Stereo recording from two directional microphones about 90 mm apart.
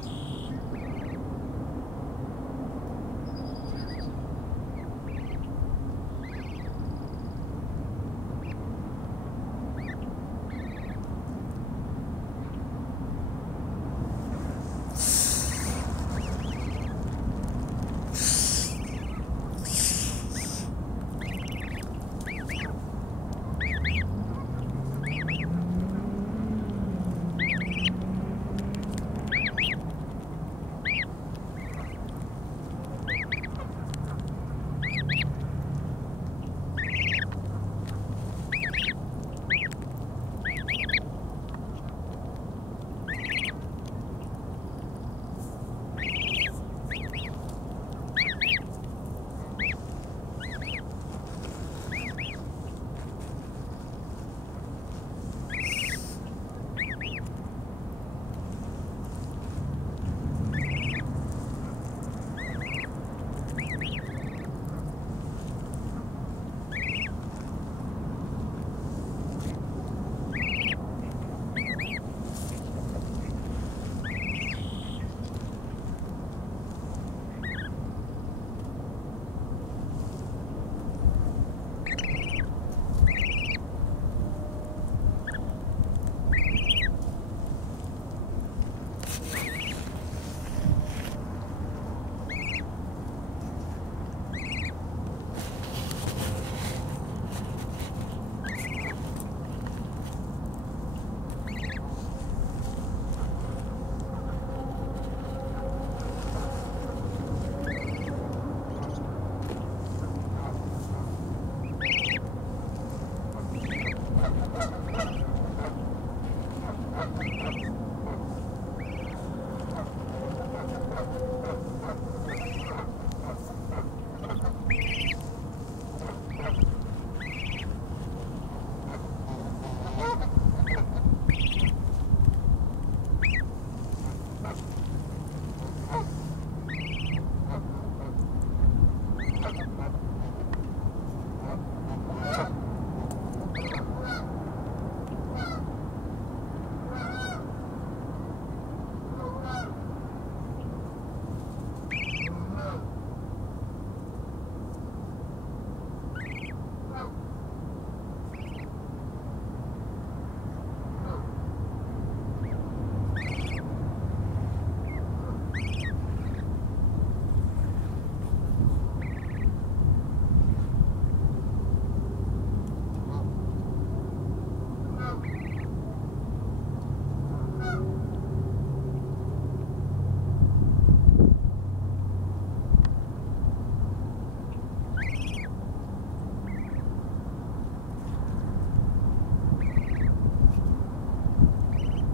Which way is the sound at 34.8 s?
15° left (ahead or behind).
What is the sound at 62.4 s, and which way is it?
Fowl, 20° left (ahead or behind).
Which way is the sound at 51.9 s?
20° left (ahead or behind).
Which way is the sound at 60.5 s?
20° left (ahead or behind).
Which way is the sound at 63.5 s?
45° left (ahead or behind).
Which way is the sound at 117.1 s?
10° left (ahead or behind).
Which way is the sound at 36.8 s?
20° left (ahead or behind).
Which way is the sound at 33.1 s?
15° left (ahead or behind).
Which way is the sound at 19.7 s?
15° left (ahead or behind).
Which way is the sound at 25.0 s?
5° left (ahead or behind).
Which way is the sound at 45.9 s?
20° left (ahead or behind).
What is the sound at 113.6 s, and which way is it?
Fowl, 5° left (ahead or behind).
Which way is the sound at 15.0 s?
15° left (ahead or behind).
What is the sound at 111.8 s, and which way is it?
Bird, 20° left (ahead or behind).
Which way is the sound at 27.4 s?
5° left (ahead or behind).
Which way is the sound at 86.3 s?
25° left (ahead or behind).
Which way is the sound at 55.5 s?
15° left (ahead or behind).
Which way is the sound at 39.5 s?
30° left (ahead or behind).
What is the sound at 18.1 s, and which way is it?
Owl, 15° left (ahead or behind).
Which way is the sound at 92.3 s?
30° left (ahead or behind).